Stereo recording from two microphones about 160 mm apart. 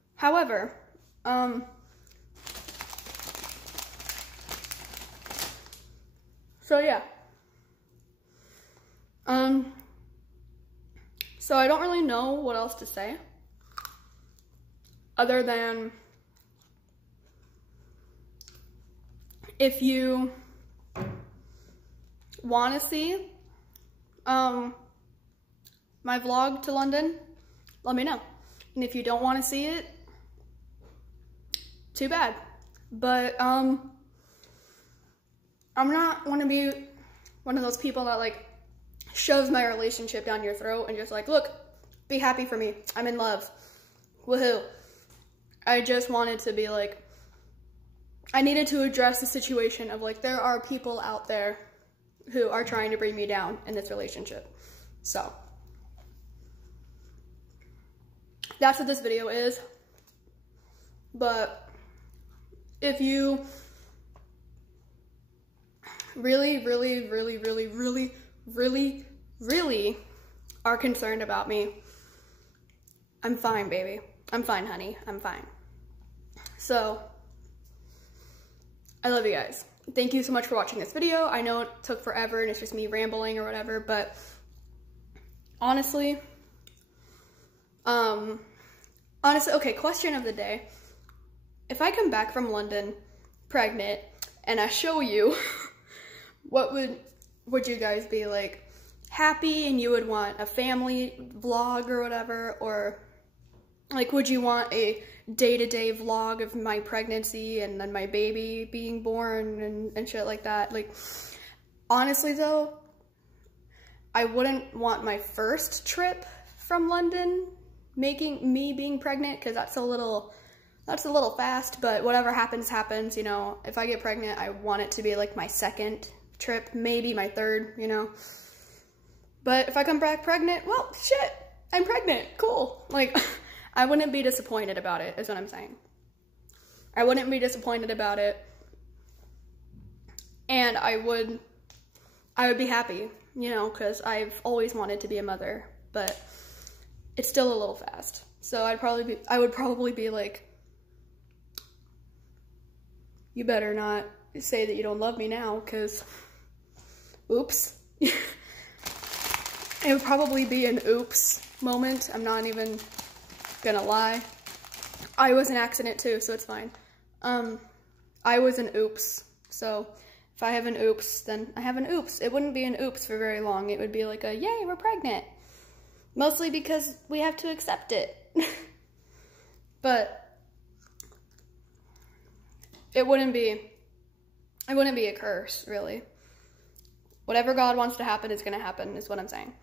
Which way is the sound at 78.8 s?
15° left (ahead or behind).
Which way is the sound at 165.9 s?
15° left (ahead or behind).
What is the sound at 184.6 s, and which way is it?
A woman's voice, 10° left (ahead or behind).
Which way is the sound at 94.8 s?
5° left (ahead or behind).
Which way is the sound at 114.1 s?
15° left (ahead or behind).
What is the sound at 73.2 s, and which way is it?
A woman's voice, 15° left (ahead or behind).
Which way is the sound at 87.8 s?
10° left (ahead or behind).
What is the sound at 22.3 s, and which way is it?
A woman's voice, 10° left (ahead or behind).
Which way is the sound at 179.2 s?
10° left (ahead or behind).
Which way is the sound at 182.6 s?
5° left (ahead or behind).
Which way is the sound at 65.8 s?
15° left (ahead or behind).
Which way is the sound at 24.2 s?
10° left (ahead or behind).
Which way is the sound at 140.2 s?
10° left (ahead or behind).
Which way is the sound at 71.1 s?
10° left (ahead or behind).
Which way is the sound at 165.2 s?
15° left (ahead or behind).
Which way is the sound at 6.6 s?
15° left (ahead or behind).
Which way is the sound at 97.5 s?
15° left (ahead or behind).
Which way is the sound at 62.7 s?
15° left (ahead or behind).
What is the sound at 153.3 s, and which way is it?
A woman's voice, 10° left (ahead or behind).